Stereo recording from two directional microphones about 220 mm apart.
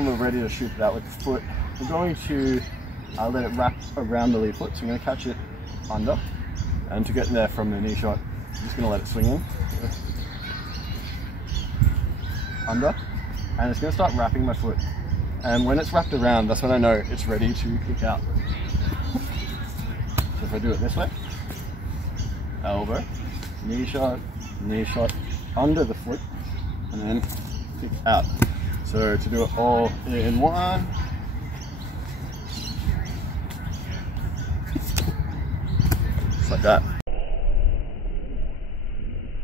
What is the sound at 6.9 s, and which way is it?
Speech, 10° right (ahead or behind).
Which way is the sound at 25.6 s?
15° right (ahead or behind).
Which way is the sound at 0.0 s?
15° right (ahead or behind).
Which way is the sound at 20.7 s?
5° right (ahead or behind).